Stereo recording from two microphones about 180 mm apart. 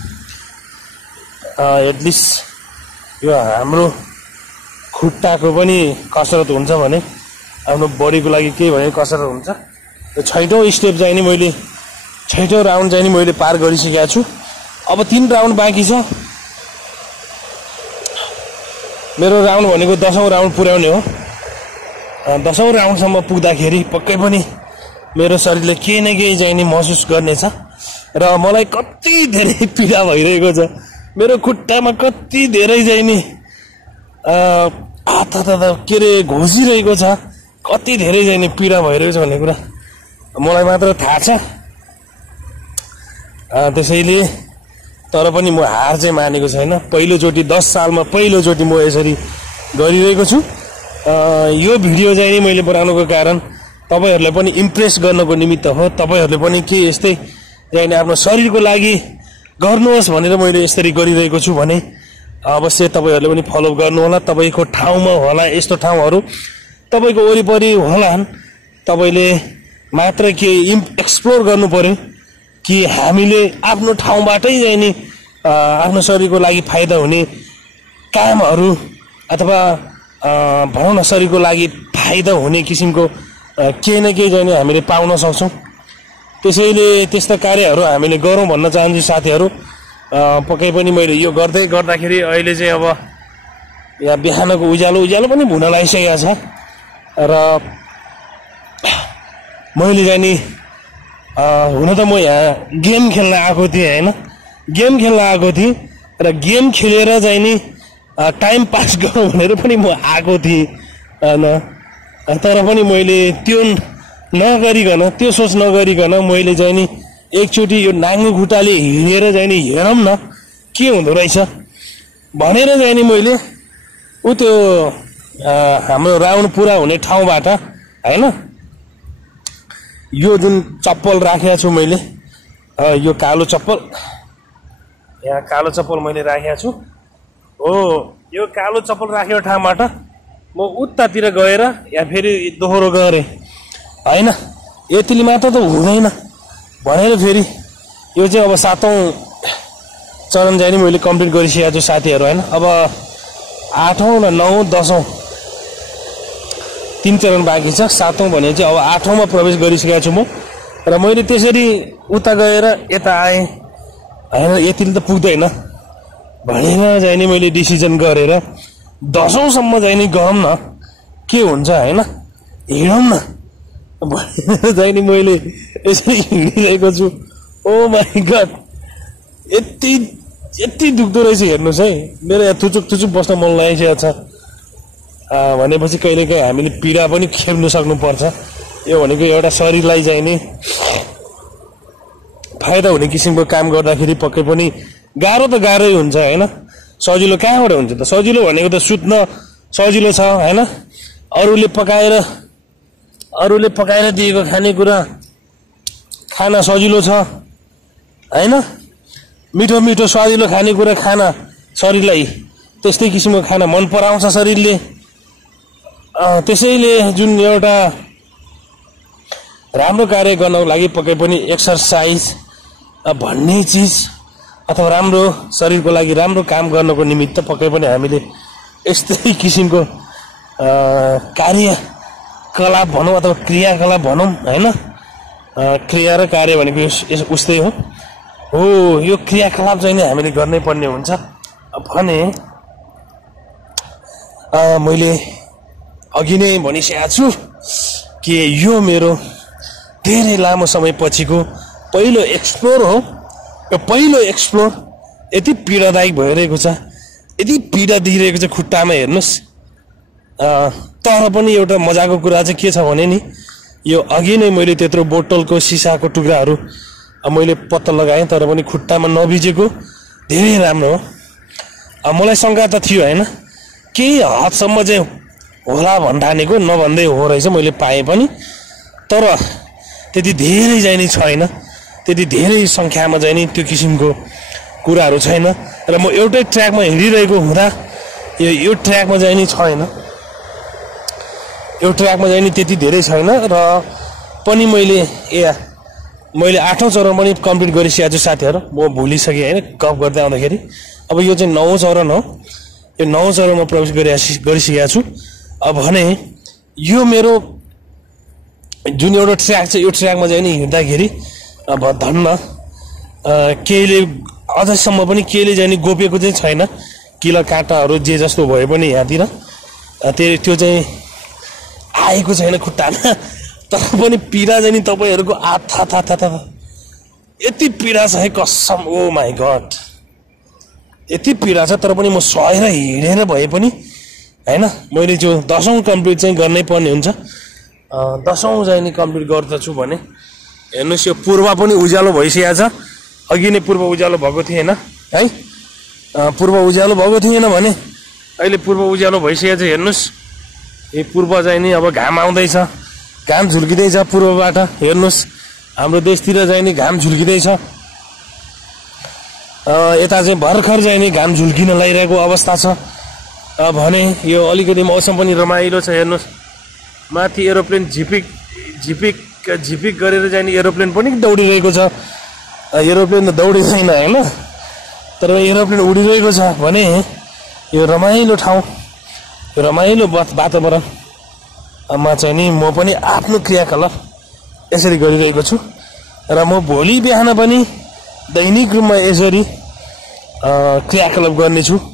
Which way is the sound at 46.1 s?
25° left (ahead or behind).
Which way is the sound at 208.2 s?
25° left (ahead or behind).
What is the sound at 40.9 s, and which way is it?
Speech, 45° left (ahead or behind).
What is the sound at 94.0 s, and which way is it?
A man's voice, 30° left (ahead or behind).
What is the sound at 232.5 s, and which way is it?
Speech, 35° left (ahead or behind).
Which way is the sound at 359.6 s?
25° left (ahead or behind).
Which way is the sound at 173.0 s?
25° left (ahead or behind).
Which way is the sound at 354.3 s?
30° left (ahead or behind).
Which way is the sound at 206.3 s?
30° left (ahead or behind).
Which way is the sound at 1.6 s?
30° left (ahead or behind).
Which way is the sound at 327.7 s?
40° right (ahead or behind).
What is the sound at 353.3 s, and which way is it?
A man's voice, 25° left (ahead or behind).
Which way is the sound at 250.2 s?
25° right (ahead or behind).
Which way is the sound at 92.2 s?
5° left (ahead or behind).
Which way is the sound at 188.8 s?
30° left (ahead or behind).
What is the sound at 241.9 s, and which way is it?
Speech, 15° right (ahead or behind).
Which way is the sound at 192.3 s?
40° left (ahead or behind).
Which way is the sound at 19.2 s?
30° left (ahead or behind).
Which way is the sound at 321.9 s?
30° right (ahead or behind).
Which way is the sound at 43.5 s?
30° left (ahead or behind).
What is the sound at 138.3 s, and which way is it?
A man's voice, 5° left (ahead or behind).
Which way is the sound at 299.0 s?
40° right (ahead or behind).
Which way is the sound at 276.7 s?
40° right (ahead or behind).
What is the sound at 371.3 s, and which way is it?
A man's voice, 30° left (ahead or behind).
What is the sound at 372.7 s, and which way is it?
Speech, 20° left (ahead or behind).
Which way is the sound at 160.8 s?
25° left (ahead or behind).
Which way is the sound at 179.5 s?
30° left (ahead or behind).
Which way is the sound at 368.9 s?
10° left (ahead or behind).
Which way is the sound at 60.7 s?
40° left (ahead or behind).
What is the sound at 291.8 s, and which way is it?
Speech, 30° right (ahead or behind).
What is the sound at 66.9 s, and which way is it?
A man's voice, 40° left (ahead or behind).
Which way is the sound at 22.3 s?
40° left (ahead or behind).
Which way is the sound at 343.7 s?
10° right (ahead or behind).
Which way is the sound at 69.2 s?
40° left (ahead or behind).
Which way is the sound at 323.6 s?
25° right (ahead or behind).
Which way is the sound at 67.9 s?
40° left (ahead or behind).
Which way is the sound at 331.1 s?
30° right (ahead or behind).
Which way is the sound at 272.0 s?
40° right (ahead or behind).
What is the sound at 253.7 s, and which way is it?
A man's voice, 25° right (ahead or behind).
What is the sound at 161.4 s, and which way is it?
A man's voice, 35° left (ahead or behind).